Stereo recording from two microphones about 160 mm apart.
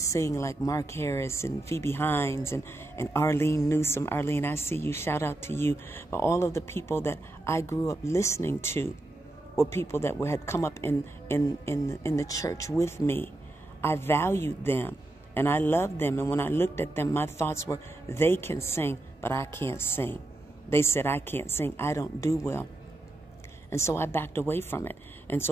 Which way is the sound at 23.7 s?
15° left (ahead or behind).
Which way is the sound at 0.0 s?
20° left (ahead or behind).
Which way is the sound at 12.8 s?
15° left (ahead or behind).